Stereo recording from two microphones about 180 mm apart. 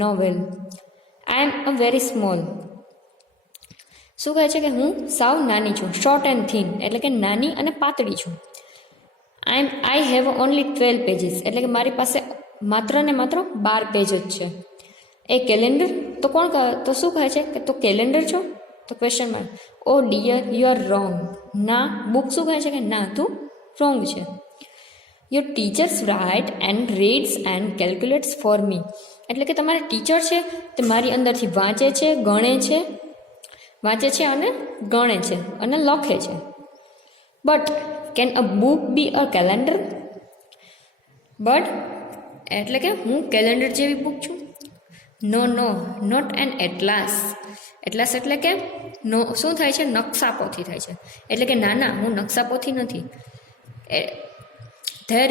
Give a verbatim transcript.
Novel. I M a very small. શું કહે છે કે હું સાવ નાની છું. શોર્ટ એન્ડ થીન એટલે કે નાની અને પાતળી છું. આઈ એમ I have only twelve pages એટલે કે મારી પાસે માત્ર ને માત્ર બાર પેજ જ છે. એ કેલેન્ડર તો કોણ તો શું કહે છે કે તો કેલેન્ડર છો તો question mark. O dear you are wrong. ના બુક શું કહે છે કે ના તું રોંગ છે. Your teachers write and reads and કેલ્ક્યુલેટ્સ for me એટલે કે તમારા ટીચર છે તે મારી અંદરથી વાંચે છે ગણે છે વાંચે છે અને ગણે છે અને લખે છે. But can a book B a calendar. But એટલે કે હું કેલેન્ડર જેવી બુક છું. નો no not N atlas. Atlas એટલે કે નો શું થાય છે નકશાપોથી થાય છે એટલે કે ના ના હું નકશાપોથી નથી. ધેર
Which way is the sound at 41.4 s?
35° left (ahead or behind).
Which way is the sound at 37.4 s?
35° left (ahead or behind).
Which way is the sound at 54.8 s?
55° left (ahead or behind).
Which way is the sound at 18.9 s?
30° left (ahead or behind).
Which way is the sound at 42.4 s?
50° left (ahead or behind).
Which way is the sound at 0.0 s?
30° left (ahead or behind).